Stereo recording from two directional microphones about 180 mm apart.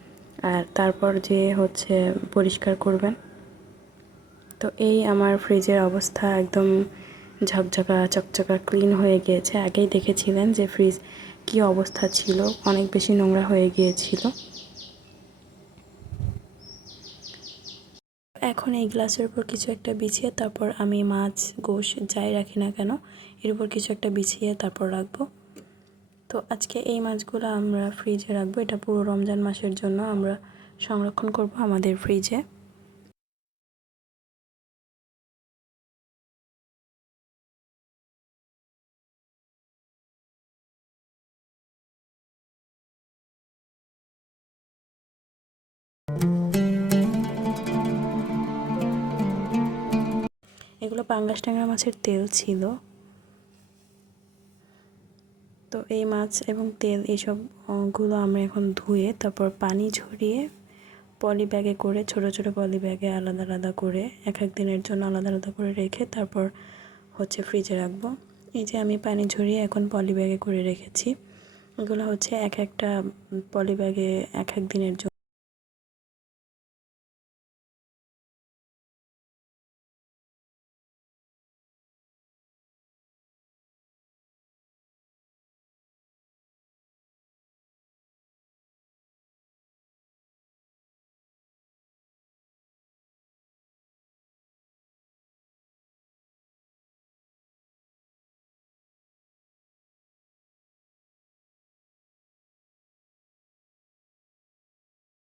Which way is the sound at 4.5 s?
25° right (ahead or behind).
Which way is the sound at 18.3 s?
40° right (ahead or behind).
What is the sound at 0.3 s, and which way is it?
A woman's voice, 20° right (ahead or behind).